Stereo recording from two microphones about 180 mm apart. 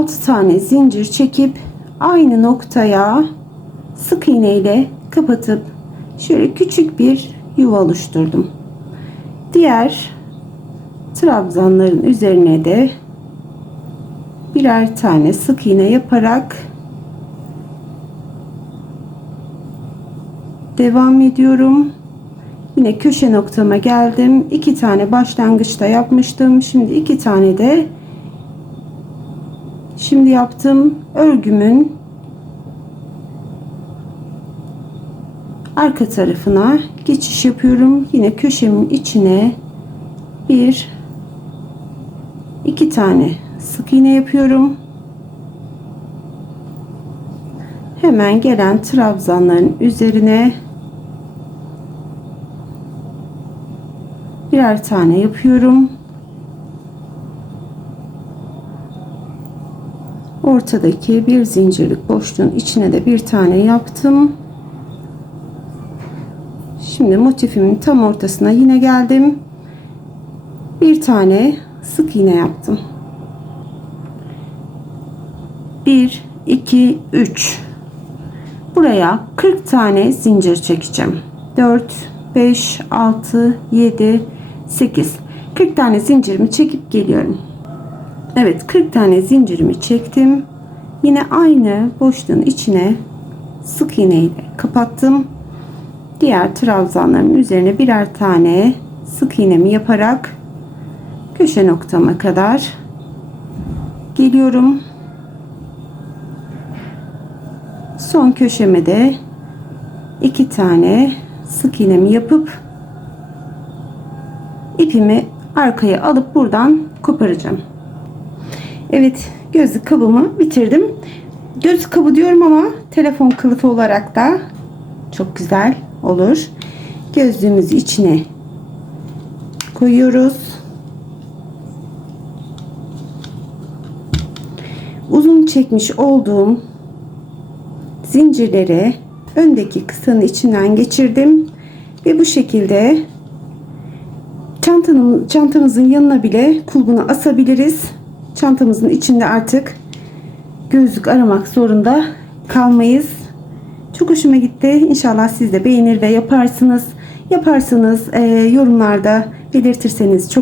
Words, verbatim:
altı tane zincir çekip aynı noktaya sık iğne ile kapatıp şöyle küçük bir yuva oluşturdum. Diğer trabzanların üzerine de birer tane sık iğne yaparak devam ediyorum. Yine köşe noktama geldim. iki tane başlangıçta yapmıştım. Şimdi iki tane de şimdi yaptığım örgümün arka tarafına geçiş yapıyorum. Yine köşemin içine bir iki tane sık iğne yapıyorum. Hemen gelen trabzanların üzerine birer tane yapıyorum. Ortadaki bir zincirlik boşluğun içine de bir tane yaptım. Şimdi motifimin tam ortasına yine geldim. Bir tane sık iğne yaptım. bir iki üç. Buraya kırk tane zincir çekeceğim. dört beş altı yedi sekiz. kırk tane zincirimi çekip geliyorum. Evet, kırk tane zincirimi çektim. Yine aynı boşluğun içine sık iğne ile kapattım. Diğer trabzanların üzerine birer tane sık iğnemi yaparak köşe noktama kadar geliyorum. Son köşeme de iki tane sık iğnemi yapıp ipimi arkaya alıp buradan koparacağım. Evet, gözlük kabımı bitirdim. Gözlük kabı diyorum ama telefon kılıfı olarak da çok güzel olur. Gözlüğümüzü içine koyuyoruz. Uzun çekmiş olduğum zincirleri öndeki kısanın içinden geçirdim ve bu şekilde çantanın, çantamızın yanına bile kulbunu asabiliriz. Çantamızın içinde artık gözlük aramak zorunda kalmayız. Çok hoşuma gitti. İnşallah siz de beğenir ve yaparsınız. Yaparsanız e, yorumlarda belirtirseniz çok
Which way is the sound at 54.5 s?
15° left (ahead or behind).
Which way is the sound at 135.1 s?
15° left (ahead or behind).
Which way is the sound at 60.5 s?
20° left (ahead or behind).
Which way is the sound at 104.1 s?
15° left (ahead or behind).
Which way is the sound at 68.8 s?
15° left (ahead or behind).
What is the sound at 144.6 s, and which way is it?
A woman's voice, 15° left (ahead or behind).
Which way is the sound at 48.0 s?
15° left (ahead or behind).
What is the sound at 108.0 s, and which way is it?
A woman's voice, 15° left (ahead or behind).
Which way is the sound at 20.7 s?
15° left (ahead or behind).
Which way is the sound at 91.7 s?
15° left (ahead or behind).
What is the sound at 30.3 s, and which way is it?
Speech, 15° left (ahead or behind).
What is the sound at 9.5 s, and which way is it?
Speech, 10° left (ahead or behind).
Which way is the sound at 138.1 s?
15° left (ahead or behind).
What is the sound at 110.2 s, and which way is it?
A woman's voice, 15° left (ahead or behind).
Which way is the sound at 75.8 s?
10° left (ahead or behind).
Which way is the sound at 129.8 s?
15° left (ahead or behind).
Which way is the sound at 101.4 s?
15° left (ahead or behind).